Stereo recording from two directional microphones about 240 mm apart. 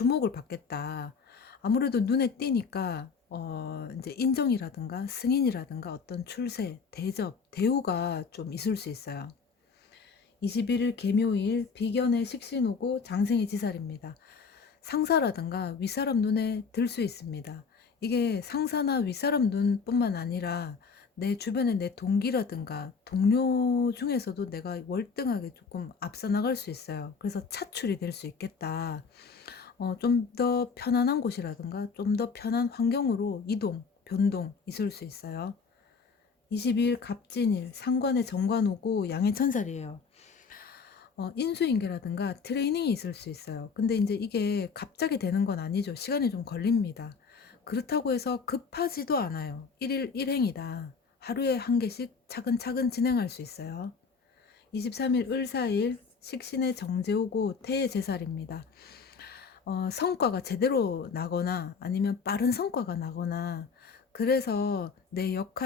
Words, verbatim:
주목을 받겠다. 아무래도 눈에 띄니까 어 인제 인정이라든가 승인이라든가 어떤 출세, 대접, 대우가 좀 있을 수 있어요. 이십일 일 계묘일 비견의 식신오고 장생의 지살입니다. 상사라든가 윗사람 눈에 들 수 있습니다. 이게 상사나 윗사람 눈뿐만 아니라 내 주변의 내 동기라든가 동료 중에서도 내가 월등하게 조금 앞서 나갈 수 있어요. 그래서 차출이 될 수 있겠다. 어, 좀 더 편안한 곳이라든가 좀 더 편한 환경으로 이동, 변동 있을 수 있어요. 이십이 일 갑진일 상관의 정관오고 양의 천살이에요. 어, 인수인계라든가 트레이닝이 있을 수 있어요. 근데 이제 이게 갑자기 되는 건 아니죠. 시간이 좀 걸립니다. 그렇다고 해서 급하지도 않아요. 일일 일행이다. 하루에 한 개씩 차근차근 진행할 수 있어요. 이십삼 일 을사일 식신의 정제오고 태의 제살입니다. 어, 성과가 제대로 나거나 아니면 빠른 성과가 나거나 그래서 내 역할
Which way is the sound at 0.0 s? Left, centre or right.
Left.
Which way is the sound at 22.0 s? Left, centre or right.
Left.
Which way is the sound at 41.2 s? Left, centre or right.
Left.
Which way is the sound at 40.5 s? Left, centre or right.
Left.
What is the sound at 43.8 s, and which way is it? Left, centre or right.
A woman's voice, left.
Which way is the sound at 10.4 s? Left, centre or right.
Left.